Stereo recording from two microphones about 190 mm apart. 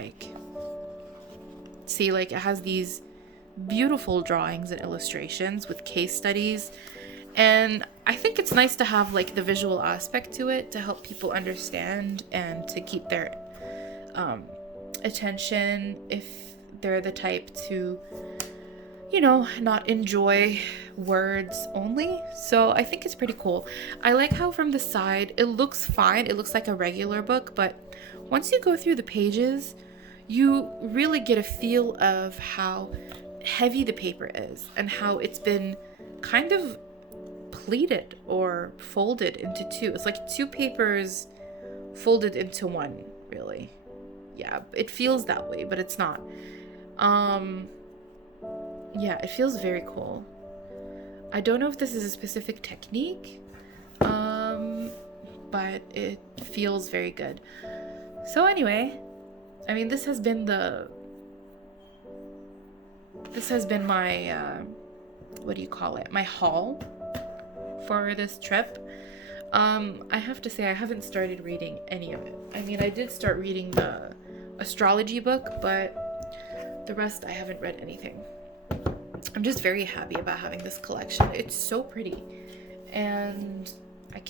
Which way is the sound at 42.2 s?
60° right (ahead or behind).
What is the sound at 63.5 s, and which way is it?
A woman's voice, 65° right (ahead or behind).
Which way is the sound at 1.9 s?
60° right (ahead or behind).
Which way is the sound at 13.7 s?
65° right (ahead or behind).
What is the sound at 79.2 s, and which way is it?
A woman's voice, 50° right (ahead or behind).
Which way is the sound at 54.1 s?
65° right (ahead or behind).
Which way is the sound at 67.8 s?
60° right (ahead or behind).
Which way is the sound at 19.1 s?
70° right (ahead or behind).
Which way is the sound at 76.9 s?
55° right (ahead or behind).